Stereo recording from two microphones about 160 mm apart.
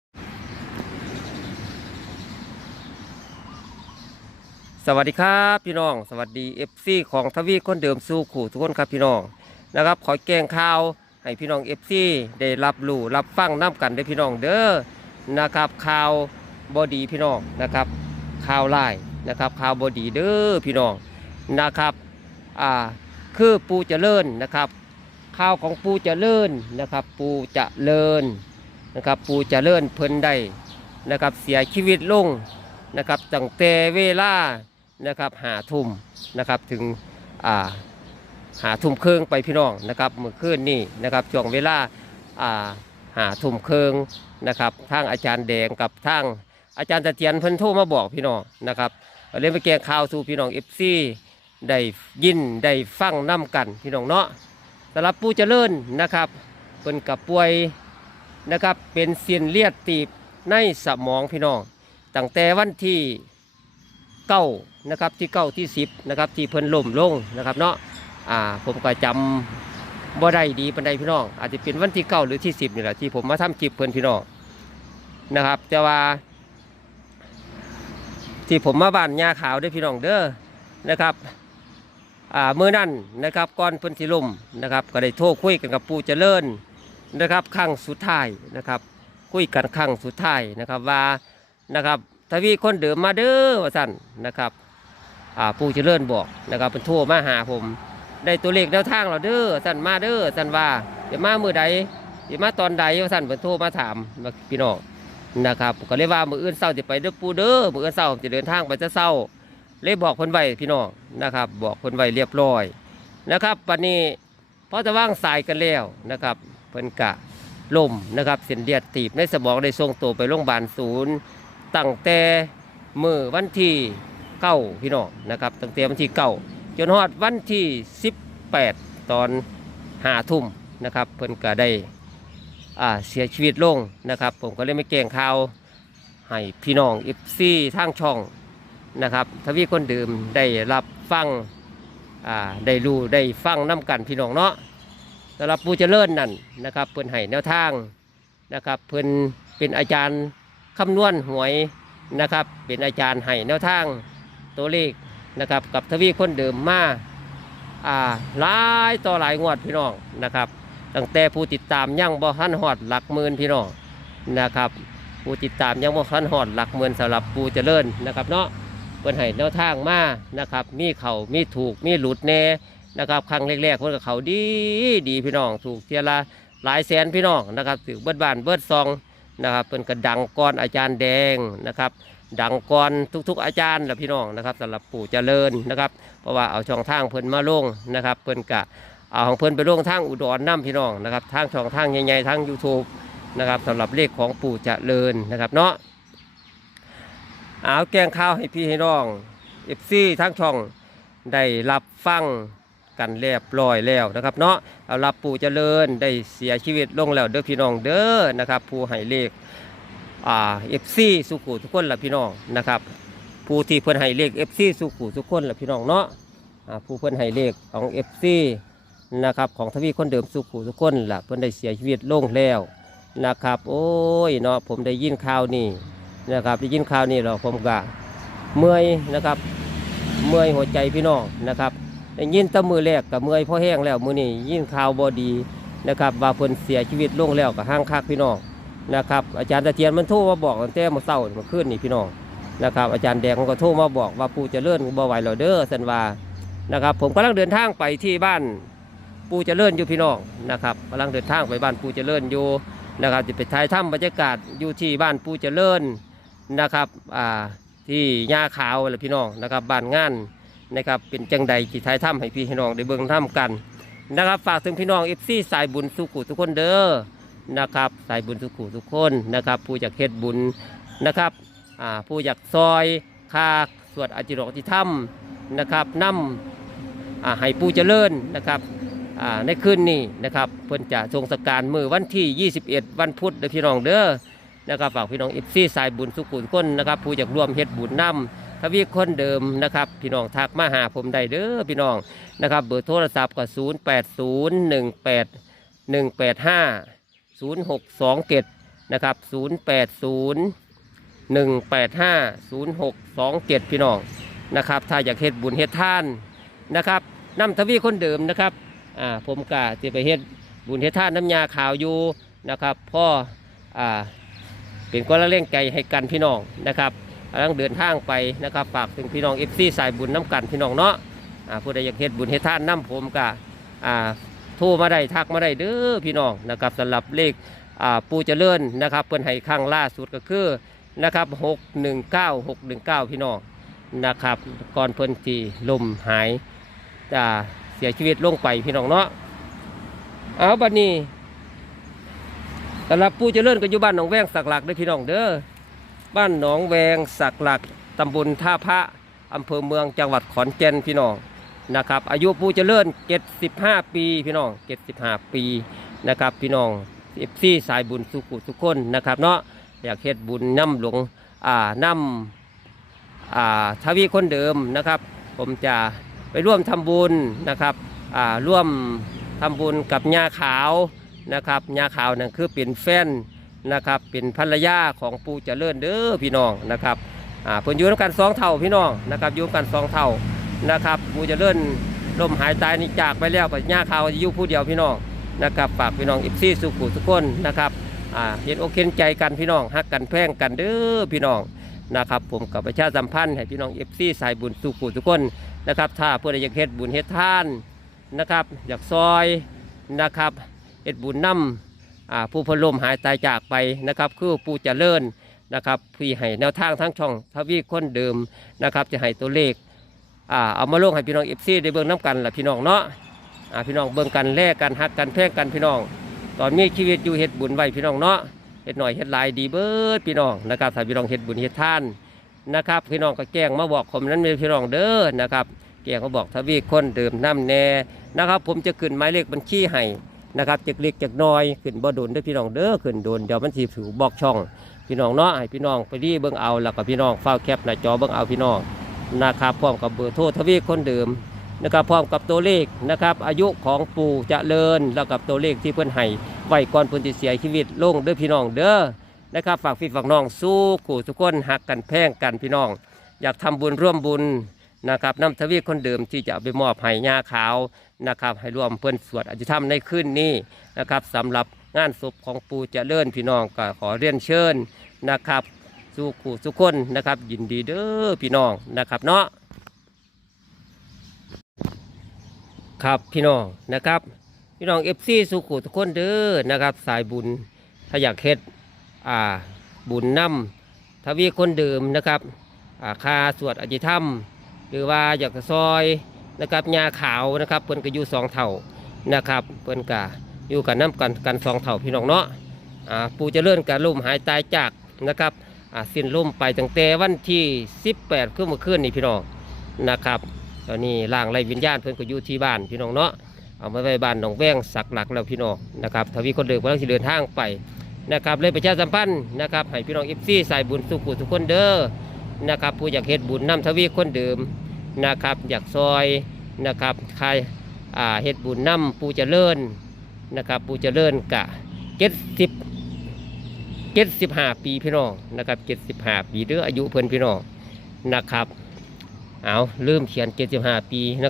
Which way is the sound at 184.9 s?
20° right (ahead or behind).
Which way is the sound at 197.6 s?
15° right (ahead or behind).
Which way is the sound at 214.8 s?
Centre (ahead or behind).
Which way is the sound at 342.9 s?
30° right (ahead or behind).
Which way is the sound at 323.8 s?
20° right (ahead or behind).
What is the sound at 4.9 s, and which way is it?
Speech, 10° right (ahead or behind).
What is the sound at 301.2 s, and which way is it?
Speech, 25° right (ahead or behind).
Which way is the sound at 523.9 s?
5° right (ahead or behind).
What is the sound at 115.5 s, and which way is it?
Speech, 15° right (ahead or behind).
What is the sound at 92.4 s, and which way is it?
Speech, 15° right (ahead or behind).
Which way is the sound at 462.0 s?
20° right (ahead or behind).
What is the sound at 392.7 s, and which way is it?
Speech, 20° right (ahead or behind).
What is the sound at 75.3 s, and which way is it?
Speech, 15° right (ahead or behind).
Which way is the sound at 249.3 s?
20° right (ahead or behind).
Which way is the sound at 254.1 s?
20° right (ahead or behind).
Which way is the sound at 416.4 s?
25° right (ahead or behind).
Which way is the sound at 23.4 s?
20° right (ahead or behind).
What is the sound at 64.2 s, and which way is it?
Speech, 20° right (ahead or behind).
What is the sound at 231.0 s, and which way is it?
Speech, centre (ahead or behind).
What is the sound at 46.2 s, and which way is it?
Speech, 10° right (ahead or behind).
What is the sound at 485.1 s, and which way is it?
Speech, 5° right (ahead or behind).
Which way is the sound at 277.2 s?
20° right (ahead or behind).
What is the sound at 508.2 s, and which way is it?
Speech, centre (ahead or behind).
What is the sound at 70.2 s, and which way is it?
Speech, 25° right (ahead or behind).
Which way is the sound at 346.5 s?
30° right (ahead or behind).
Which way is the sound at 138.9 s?
20° right (ahead or behind).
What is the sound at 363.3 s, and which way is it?
Speech, 20° right (ahead or behind).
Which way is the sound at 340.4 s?
30° right (ahead or behind).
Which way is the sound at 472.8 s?
10° right (ahead or behind).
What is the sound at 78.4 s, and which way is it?
A man's voice, 20° right (ahead or behind).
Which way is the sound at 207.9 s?
20° right (ahead or behind).